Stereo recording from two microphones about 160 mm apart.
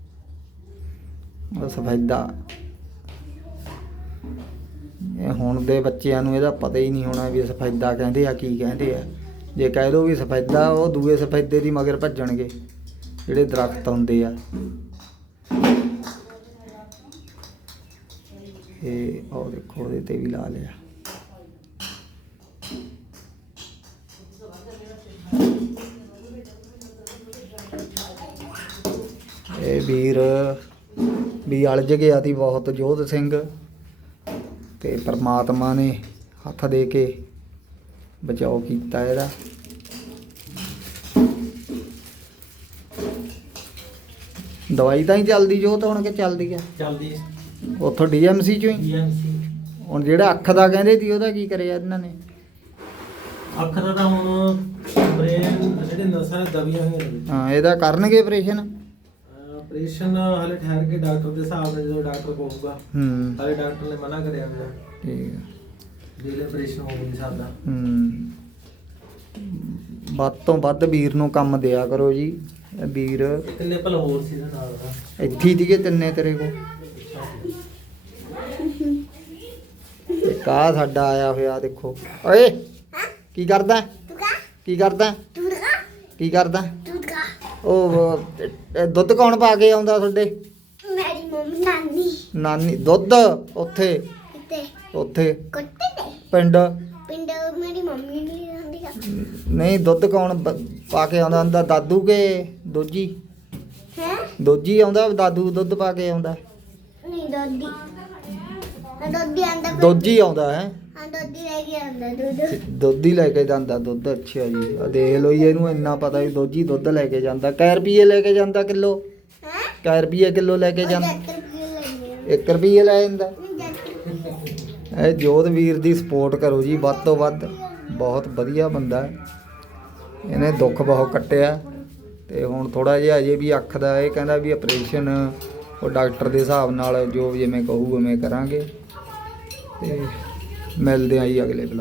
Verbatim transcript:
ਸਫੈਦਾ ਇਹ ਹੁਣ ਦੇ ਬੱਚਿਆਂ ਨੂੰ ਇਹਦਾ ਪਤਾ ਹੀ ਨਹੀਂ ਹੋਣਾ ਵੀ ਸਫੈਦਾ ਕਹਿੰਦੇ ਆ ਕੀ ਕਹਿੰਦੇ ਆ। ਜੇ ਕਹਿ ਦੋ ਵੀ ਸਫੈਦਾ ਉਹ ਦੂਏ ਸਫੈਦੇ ਦੀ ਮਗਰ ਭੱਜਣਗੇ ਜਿਹੜੇ ਦਰਖਤ ਹੁੰਦੇ ਆ। ਇਹ ਉਹ ਦੇਖੋ ਉਹਦੇ ਤੇ ਵੀ ਲਾ ਲਿਆ। ਇਹ ਵੀਰ ਵੀ ਅਲਝ ਗਿਆ ਸੀ ਬਹੁਤ ਜੋਧ ਸਿੰਘ, ਤੇ ਪਰਮਾਤਮਾ ਨੇ ਹੱਥ ਦੇ ਕੇ ਬਚਾਓ ਕੀਤਾ ਇਹਦਾ। ਦਵਾਈ ਤਾਂ ਹੀ ਚੱਲਦੀ ਜੋਤ ਹੁਣ ਕਿ ਚੱਲਦੀ ਆ? ਚੱਲਦੀ ਹੈ ਉੱਥੋਂ ਡੀ ਐਮ ਸੀ ਚੋਂ ਹੀ। ਹੁਣ ਜਿਹੜਾ ਅੱਖ ਦਾ ਕਹਿੰਦੇ ਸੀ ਉਹਦਾ ਕੀ ਕਰਿਆ ਇਹਨਾਂ ਨੇ? ਅੱਖ ਦਾ ਤਾਂ ਹੁਣ ਬ੍ਰੇਨ ਜਿਹੜੇ ਨਸਾਂ ਦਬੀਆਂ ਹੋਈਆਂ। ਹਾਂ ਇਹਦਾ ਕਰਨਗੇ ਆਪਰੇਸ਼ਨ? ਆਪਰੇਸ਼ਨ ਹਾਲੇ ਠਹਿਰ ਕੇ ਡਾਕਟਰ ਦੇ ਹਿਸਾਬ ਨਾਲ ਜਦੋਂ ਡਾਕਟਰ ਕਹੂਗਾ। ਹੂੰ ਹਾਲੇ ਡਾਕਟਰ ਨੇ ਮਨਾ ਕਰਿਆ ਹੋਇਆ। ਠੀਕ ਆ ਜਿਹੜੇ ਆਪਰੇਸ਼ਨ ਹੋ ਨਹੀਂ ਸਕਦਾ। ਹੂੰ ਵੱਧ ਤੋਂ ਵੱਧ ਵੀਰ ਨੂੰ ਕੰਮ ਦਿਆ ਕਰੋ ਜੀ। ਵੀਰ ਕਿੰਨੇ ਭਲ ਹੋਰ ਸੀ ਨਾਲ ਦਾ ਇੱਥੇ ਹੀ ਸੀਗੇ ਤਿੰਨੇ ਤੇਰੇ ਕੋਲ। ਇੱਕ ਆਹ ਸਾਡਾ ਆਇਆ ਹੋਇਆ ਦੇਖੋ। ਓਏ ਕੀ ਕਰਦਾ ਕੀ ਕਰਦਾ ਕੀ ਕਰਦਾ? ਉਹ ਦੁੱਧ ਕੌਣ ਪਾ ਕੇ ਆਉਂਦਾ ਤੁਹਾਡੇ? ਮੇਰੀ ਮੰਮੀ ਨਾਨੀ। ਨਾਨੀ ਦੁੱਧ ਉੱਥੇ ਉੱਥੇ ਪਿੰਡ ਪਿੰਡ ਮੇਰੀ ਮੰਮੀ ਨਹੀਂ ਆਉਂਦੀ ਆ। ਨਹੀਂ ਦੁੱਧ ਕੌਣ ਪਾ ਕੇ ਆਉਂਦਾ ਹੁੰਦਾ? ਦਾਦੂ ਕੇ ਦੋਜੀ? ਹੈ ਦੋਜੀ ਆਉਂਦਾ? ਦਾਦੂ ਦੁੱਧ ਪਾ ਕੇ ਆਉਂਦਾ? ਨਹੀਂ ਦੋਦੀ ਦੋਦੀ ਆਂਦਾ। ਦੋਜੀ ਆਉਂਦਾ ਹੈ? ਹਾਂ ਦੋਦੀ ਲੈ ਕੇ ਆਉਂਦਾ ਦੁੱਧ। ਦੋਦੀ ਲੈ ਕੇ ਜਾਂਦਾ ਦੁੱਧ। ਅੱਛਾ ਜੀ ਆ ਦੇਖ ਲਓ ਜੀ ਇਹਨੂੰ ਇੰਨਾ ਪਤਾ ਵੀ ਦੋਜੀ ਦੁੱਧ ਲੈ ਕੇ ਜਾਂਦਾ। ਕੈ ਰੁਪਈਏ ਲੈ ਕੇ ਜਾਂਦਾ ਕਿਲੋ? ਹੈ ਕੈ ਰੁਪਈਏ ਕਿਲੋ ਲੈ ਕੇ ਜਾਂਦਾ? ਇੱਕ ਰੁਪਈਏ ਲੈ ਜਾਂਦਾ। ਇਹ ਜੋਧ ਵੀਰ ਦੀ ਸਪੋਰਟ ਕਰੋ ਜੀ ਵੱਧ ਤੋਂ ਵੱਧ। ਬਹੁਤ ਵਧੀਆ ਬੰਦਾ ਹੈ। ਇਹਨੇ ਦੁੱਖ ਬਹੁਤ ਕੱਟਿਆ ਤੇ ਹੁਣ ਥੋੜ੍ਹਾ ਜਿਹਾ ਅਜੇ ਵੀ ਅੱਖ ਦਾ ਇਹ ਕਹਿੰਦਾ ਵੀ ਆਪਰੇਸ਼ਨ ਉਹ ਡਾਕਟਰ ਦੇ ਹਿਸਾਬ ਨਾਲ ਜੋ ਜਿਵੇਂ ਕਹੂ ਉਵੇਂ ਕਰਾਂਗੇ। ਤੇ ਮਿਲਦੇ ਆ ਜੀ ਅਗਲੇ।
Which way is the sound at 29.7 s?
5° right (ahead or behind).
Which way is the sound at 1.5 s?
10° right (ahead or behind).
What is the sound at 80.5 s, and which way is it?
Speech, 5° left (ahead or behind).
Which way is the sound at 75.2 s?
Centre (ahead or behind).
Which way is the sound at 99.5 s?
Centre (ahead or behind).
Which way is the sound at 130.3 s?
Centre (ahead or behind).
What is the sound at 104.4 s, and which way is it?
Speech, centre (ahead or behind).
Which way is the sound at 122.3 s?
5° left (ahead or behind).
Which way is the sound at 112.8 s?
Centre (ahead or behind).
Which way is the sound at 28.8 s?
20° right (ahead or behind).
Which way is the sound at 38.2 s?
10° right (ahead or behind).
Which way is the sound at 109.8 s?
Centre (ahead or behind).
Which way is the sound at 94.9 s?
Centre (ahead or behind).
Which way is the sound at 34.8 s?
10° right (ahead or behind).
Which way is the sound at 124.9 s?
Centre (ahead or behind).